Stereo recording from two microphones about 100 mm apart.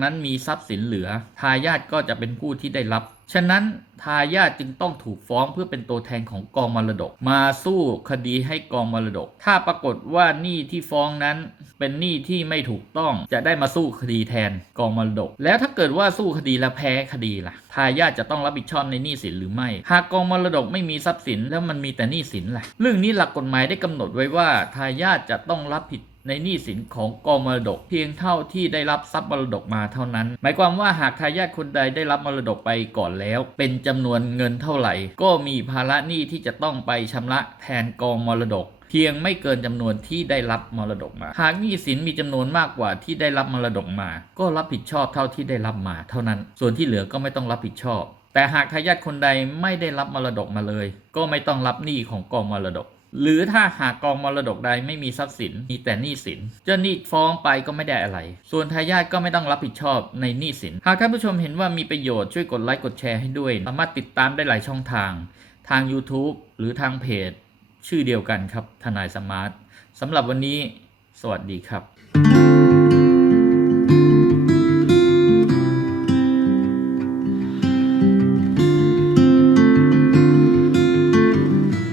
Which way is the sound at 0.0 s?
15° right (ahead or behind).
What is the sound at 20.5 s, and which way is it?
Speech, 15° right (ahead or behind).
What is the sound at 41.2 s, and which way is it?
Speech, 15° right (ahead or behind).